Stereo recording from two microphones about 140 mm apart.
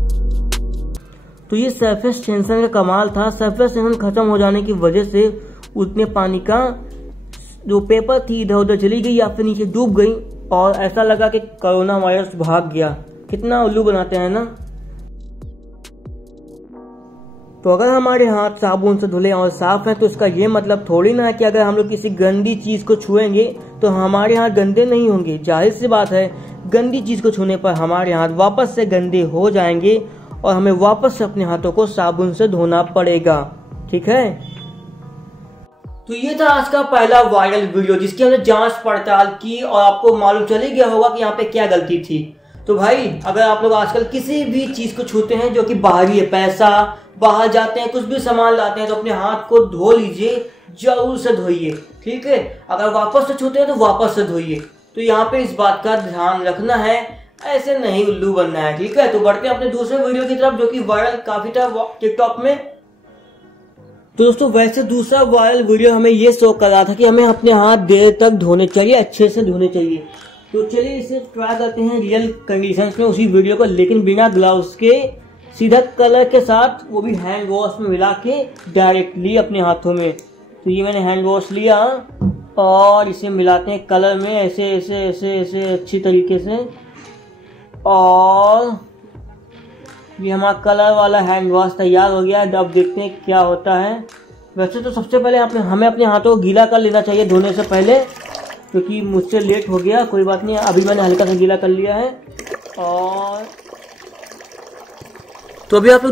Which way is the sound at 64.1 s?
55° left (ahead or behind).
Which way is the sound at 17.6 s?
20° left (ahead or behind).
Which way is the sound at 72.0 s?
50° left (ahead or behind).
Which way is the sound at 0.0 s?
Centre (ahead or behind).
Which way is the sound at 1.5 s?
15° left (ahead or behind).